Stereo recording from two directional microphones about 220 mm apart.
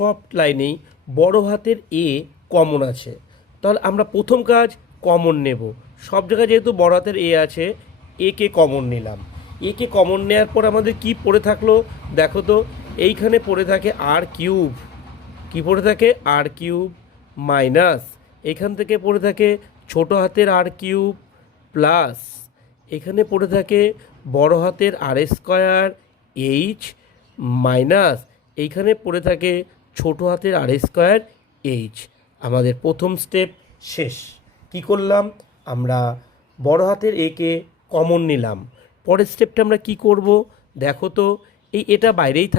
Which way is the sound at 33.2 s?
30° left (ahead or behind).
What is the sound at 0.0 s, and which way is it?
Speech, 40° left (ahead or behind).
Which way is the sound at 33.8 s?
15° left (ahead or behind).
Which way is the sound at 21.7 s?
40° left (ahead or behind).